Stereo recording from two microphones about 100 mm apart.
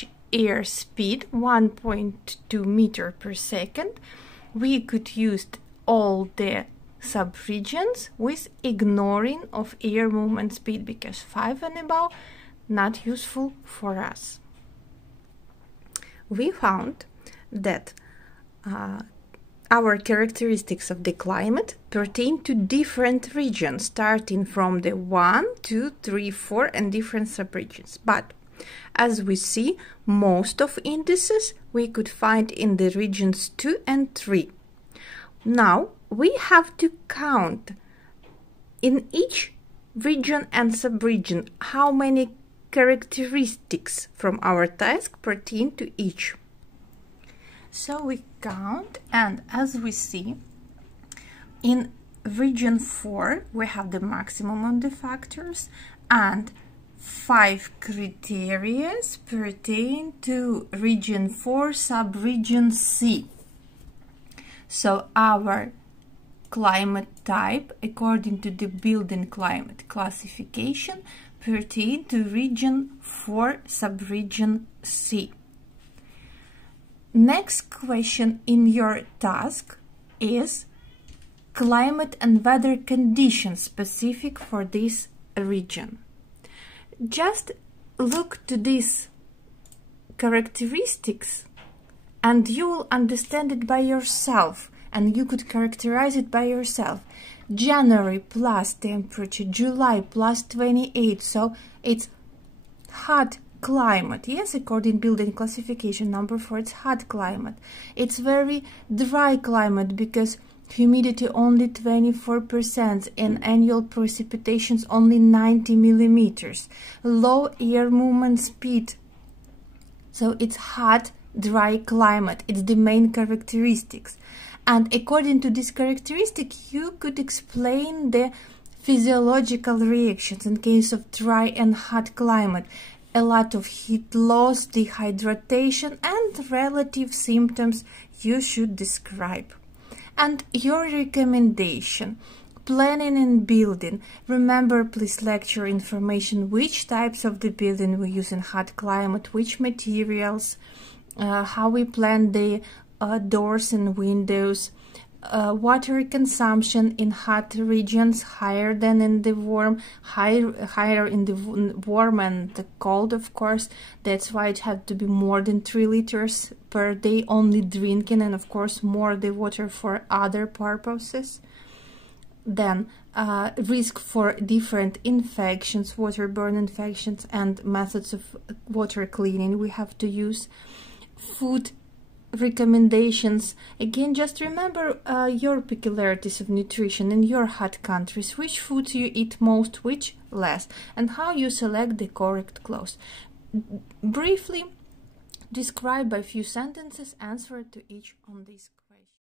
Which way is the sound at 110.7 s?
40° right (ahead or behind).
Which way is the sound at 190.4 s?
35° right (ahead or behind).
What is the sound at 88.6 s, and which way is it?
Speech, 20° right (ahead or behind).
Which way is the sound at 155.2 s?
45° right (ahead or behind).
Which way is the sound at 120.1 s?
40° right (ahead or behind).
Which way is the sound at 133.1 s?
35° right (ahead or behind).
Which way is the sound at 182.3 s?
45° right (ahead or behind).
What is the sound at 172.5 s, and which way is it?
A woman's voice, 45° right (ahead or behind).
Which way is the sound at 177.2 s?
40° right (ahead or behind).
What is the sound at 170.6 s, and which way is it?
A woman's voice, 30° right (ahead or behind).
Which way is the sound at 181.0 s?
60° right (ahead or behind).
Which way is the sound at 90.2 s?
15° right (ahead or behind).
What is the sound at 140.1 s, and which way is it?
Speech, 40° right (ahead or behind).